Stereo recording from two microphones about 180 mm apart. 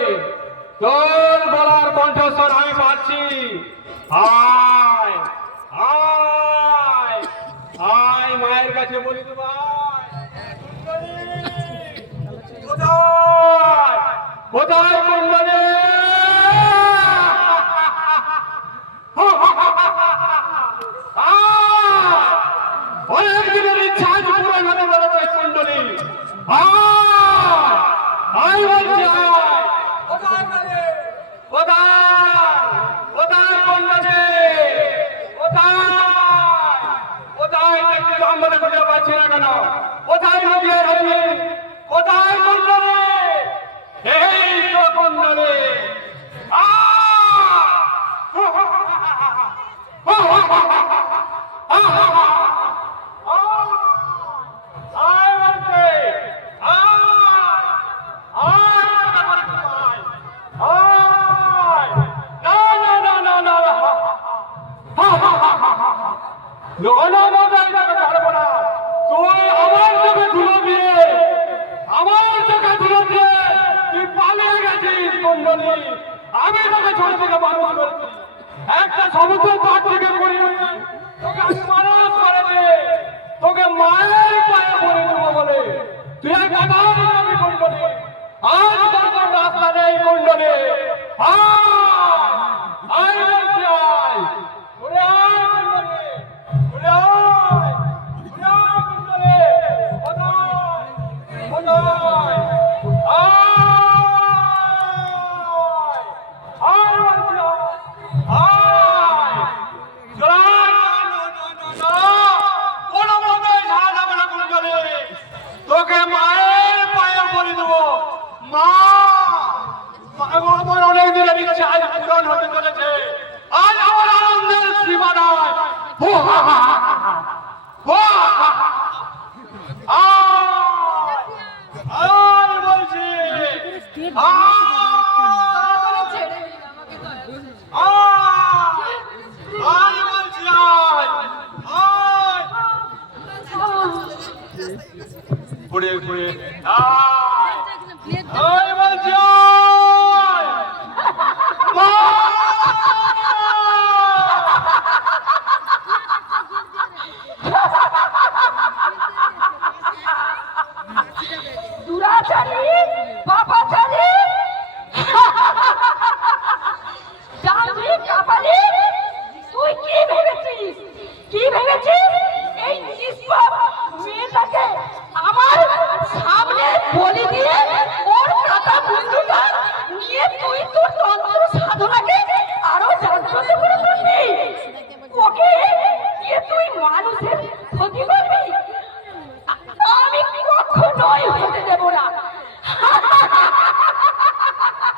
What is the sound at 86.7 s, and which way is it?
Music, 35° left (ahead or behind).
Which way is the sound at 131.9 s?
20° left (ahead or behind).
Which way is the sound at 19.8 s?
35° left (ahead or behind).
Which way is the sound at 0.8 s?
35° left (ahead or behind).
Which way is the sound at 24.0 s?
35° left (ahead or behind).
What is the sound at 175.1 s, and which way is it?
Snicker, 30° left (ahead or behind).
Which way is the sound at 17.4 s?
35° left (ahead or behind).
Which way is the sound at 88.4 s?
35° left (ahead or behind).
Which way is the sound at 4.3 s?
45° left (ahead or behind).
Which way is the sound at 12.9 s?
30° left (ahead or behind).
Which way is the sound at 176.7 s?
30° left (ahead or behind).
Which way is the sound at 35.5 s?
40° left (ahead or behind).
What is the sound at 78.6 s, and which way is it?
Speech, 35° left (ahead or behind).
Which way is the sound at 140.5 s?
35° left (ahead or behind).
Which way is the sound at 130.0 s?
35° left (ahead or behind).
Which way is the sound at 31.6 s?
35° left (ahead or behind).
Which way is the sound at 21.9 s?
35° left (ahead or behind).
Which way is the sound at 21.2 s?
35° left (ahead or behind).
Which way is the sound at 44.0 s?
35° left (ahead or behind).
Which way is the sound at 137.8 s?
35° left (ahead or behind).